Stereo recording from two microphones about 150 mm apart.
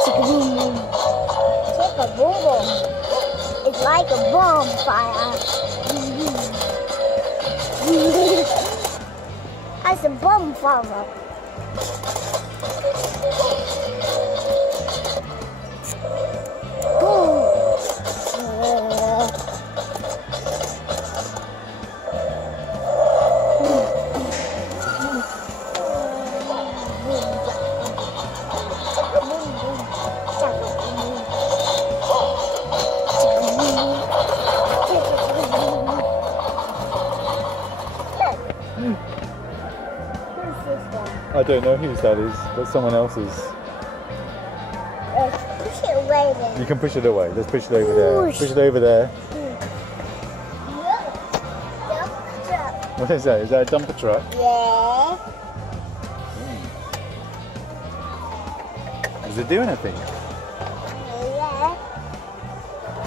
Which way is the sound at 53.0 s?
20° right (ahead or behind).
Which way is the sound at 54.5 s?
60° right (ahead or behind).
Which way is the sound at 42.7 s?
25° right (ahead or behind).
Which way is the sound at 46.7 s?
10° right (ahead or behind).